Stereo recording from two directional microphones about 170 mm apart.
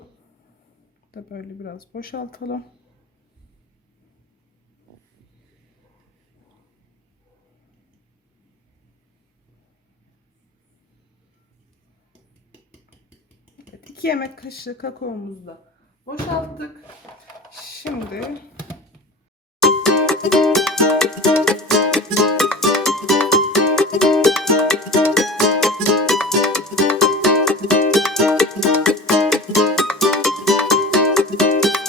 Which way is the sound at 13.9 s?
65° left (ahead or behind).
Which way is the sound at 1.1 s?
65° left (ahead or behind).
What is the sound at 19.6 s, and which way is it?
Music, 5° left (ahead or behind).